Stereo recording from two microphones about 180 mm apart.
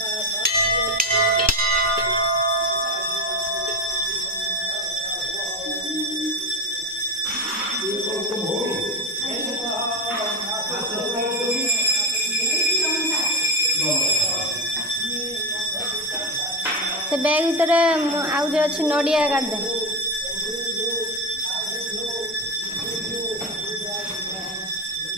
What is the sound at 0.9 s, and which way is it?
Music, 55° right (ahead or behind).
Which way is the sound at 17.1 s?
10° right (ahead or behind).